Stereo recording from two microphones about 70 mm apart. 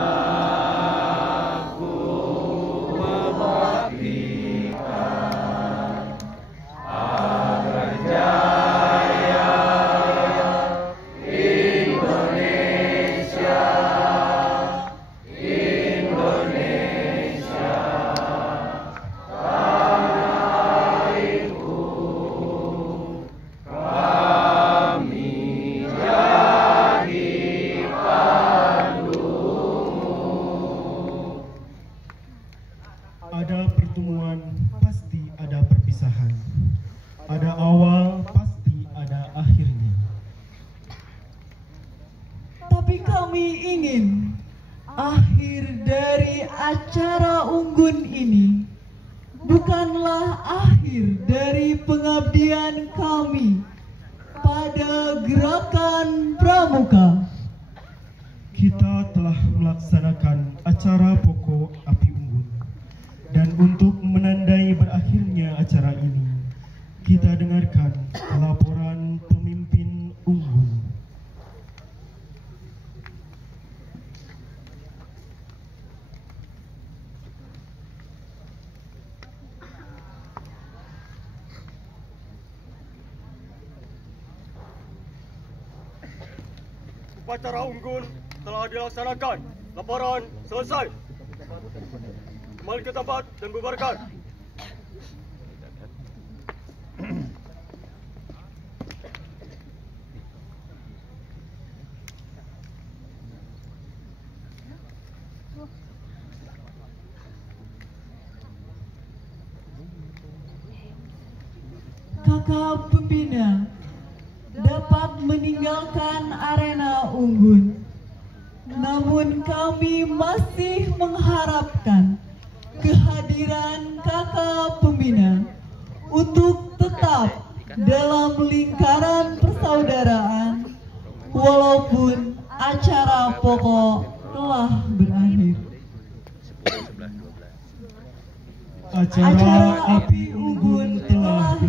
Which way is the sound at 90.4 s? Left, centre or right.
Right.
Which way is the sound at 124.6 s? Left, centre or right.
Right.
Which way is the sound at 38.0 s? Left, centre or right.
Right.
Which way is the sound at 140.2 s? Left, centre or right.
Right.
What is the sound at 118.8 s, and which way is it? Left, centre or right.
Music, right.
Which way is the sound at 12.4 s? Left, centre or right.
Right.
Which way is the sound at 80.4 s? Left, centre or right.
Right.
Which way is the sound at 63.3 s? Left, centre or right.
Right.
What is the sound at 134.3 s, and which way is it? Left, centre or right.
Speech, right.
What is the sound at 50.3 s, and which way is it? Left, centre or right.
Speech, right.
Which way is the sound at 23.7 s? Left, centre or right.
Right.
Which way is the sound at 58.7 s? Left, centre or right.
Right.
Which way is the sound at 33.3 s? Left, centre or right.
Right.